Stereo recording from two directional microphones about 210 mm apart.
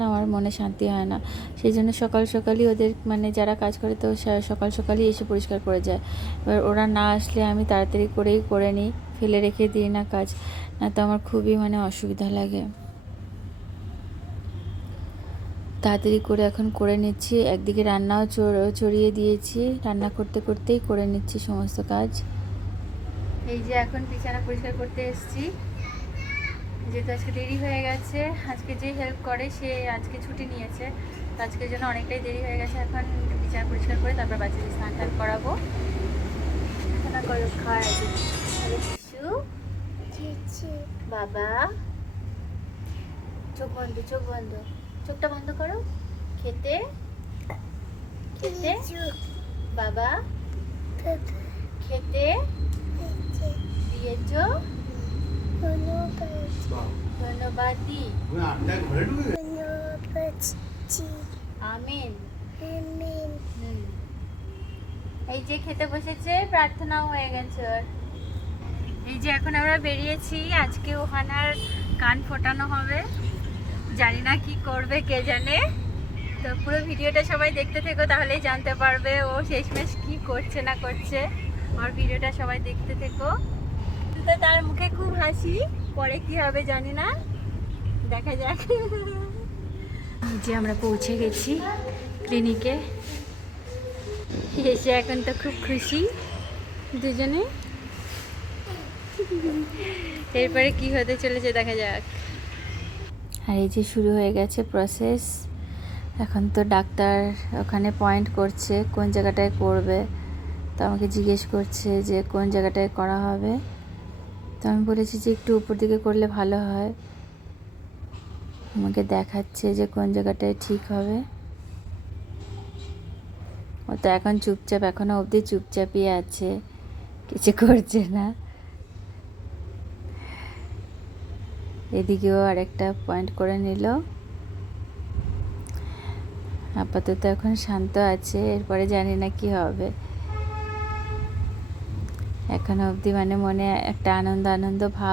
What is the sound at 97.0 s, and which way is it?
Speech, 20° right (ahead or behind).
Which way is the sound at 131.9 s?
15° right (ahead or behind).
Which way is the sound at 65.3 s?
10° left (ahead or behind).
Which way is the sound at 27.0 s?
Centre (ahead or behind).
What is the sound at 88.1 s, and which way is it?
Speech, 20° right (ahead or behind).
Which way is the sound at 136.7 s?
20° right (ahead or behind).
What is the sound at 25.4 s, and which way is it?
A woman's voice, centre (ahead or behind).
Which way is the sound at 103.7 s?
20° right (ahead or behind).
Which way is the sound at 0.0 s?
20° right (ahead or behind).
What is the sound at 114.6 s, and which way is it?
A woman's voice, 15° right (ahead or behind).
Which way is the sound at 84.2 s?
25° right (ahead or behind).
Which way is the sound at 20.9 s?
20° right (ahead or behind).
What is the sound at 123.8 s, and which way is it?
Speech, 15° right (ahead or behind).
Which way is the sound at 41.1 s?
15° left (ahead or behind).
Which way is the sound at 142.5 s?
20° right (ahead or behind).